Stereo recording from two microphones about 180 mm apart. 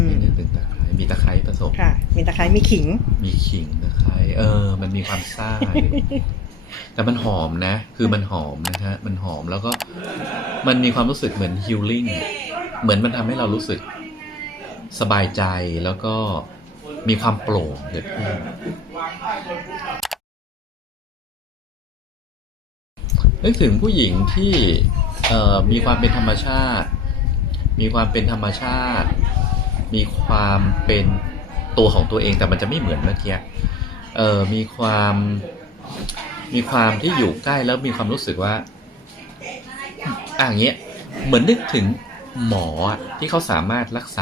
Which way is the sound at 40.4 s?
20° left (ahead or behind).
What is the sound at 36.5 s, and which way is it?
Speech, 20° left (ahead or behind).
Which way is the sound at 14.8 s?
20° left (ahead or behind).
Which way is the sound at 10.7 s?
20° left (ahead or behind).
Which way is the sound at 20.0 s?
Centre (ahead or behind).